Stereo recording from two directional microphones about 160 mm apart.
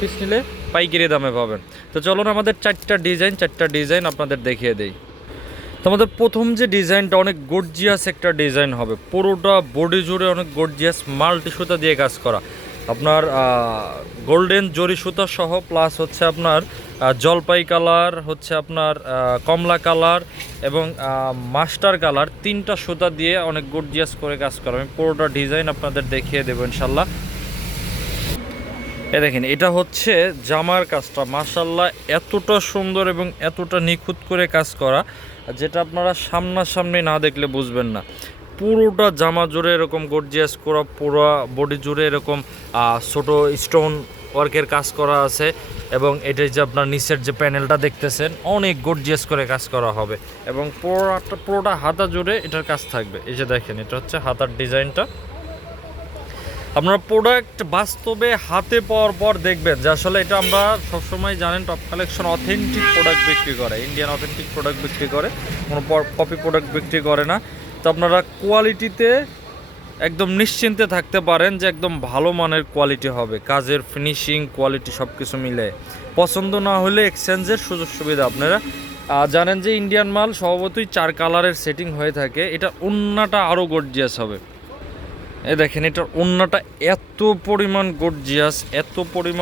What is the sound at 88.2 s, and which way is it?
Speech, centre (ahead or behind).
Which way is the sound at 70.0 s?
5° left (ahead or behind).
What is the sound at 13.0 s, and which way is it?
Speech, 15° left (ahead or behind).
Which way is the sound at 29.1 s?
10° left (ahead or behind).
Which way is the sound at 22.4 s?
5° left (ahead or behind).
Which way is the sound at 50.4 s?
15° left (ahead or behind).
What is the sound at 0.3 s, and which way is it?
Speech, 20° left (ahead or behind).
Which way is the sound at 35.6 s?
20° left (ahead or behind).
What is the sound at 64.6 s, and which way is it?
Speech, 15° left (ahead or behind).